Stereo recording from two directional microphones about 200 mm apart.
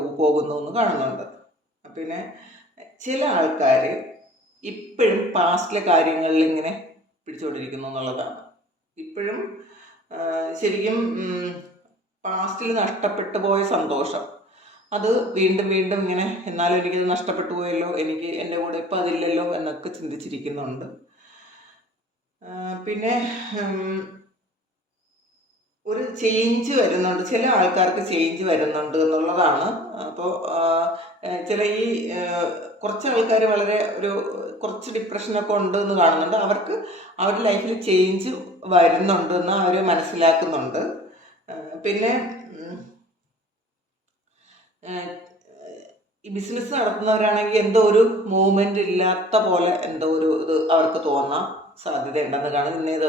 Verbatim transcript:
പോകുന്നു എന്ന് കാണുന്നുണ്ട്. പിന്നെ ചില ആൾക്കാർ ഇപ്പോഴും പാസ്റ്റിലെ കാര്യങ്ങളിൽ ഇങ്ങനെ പിടിച്ചുകൊണ്ടിരിക്കുന്നു എന്നുള്ളതാണ്. ഇപ്പോഴും ശരിക്കും പാസ്റ്റിൽ നഷ്ടപ്പെട്ടു പോയ സന്തോഷം അത് വീണ്ടും വീണ്ടും ഇങ്ങനെ എന്നാലും എനിക്കത് നഷ്ടപ്പെട്ടു പോയല്ലോ, എനിക്ക് എൻ്റെ കൂടെ ഇപ്പം അതില്ലല്ലോ എന്നൊക്കെ ചിന്തിച്ചിരിക്കുന്നുണ്ട്. പിന്നെ ഒരു ചേഞ്ച് വരുന്നുണ്ട്, ചില ആൾക്കാർക്ക് ചേഞ്ച് വരുന്നുണ്ട് എന്നുള്ളതാണ്. അപ്പോൾ ചില ഈ കുറച്ച് ആൾക്കാർ വളരെ ഒരു കുറച്ച് ഡിപ്രഷനൊക്കെ ഉണ്ട് എന്ന് കാണുന്നുണ്ട്. അവർക്ക് അവരുടെ ലൈഫിൽ ചേഞ്ച് വരുന്നുണ്ട് എന്ന് അവർ മനസ്സിലാക്കുന്നുണ്ട്. പിന്നെ ഈ ബിസിനസ് നടത്തുന്നവരാണെങ്കിൽ എന്തോ ഒരു മൂവ്മെൻ്റ് ഇല്ലാത്ത പോലെ എന്തോ ഒരു ഇത് അവർക്ക് തോന്നാൻ സാധ്യതയുണ്ടെന്ന് കാണും. ഇന്നേ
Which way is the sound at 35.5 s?
35° right (ahead or behind).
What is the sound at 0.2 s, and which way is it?
Speech, 30° right (ahead or behind).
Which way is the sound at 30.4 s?
30° right (ahead or behind).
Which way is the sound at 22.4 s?
40° right (ahead or behind).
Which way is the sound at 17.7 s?
30° right (ahead or behind).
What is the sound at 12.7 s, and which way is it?
Speech, 35° right (ahead or behind).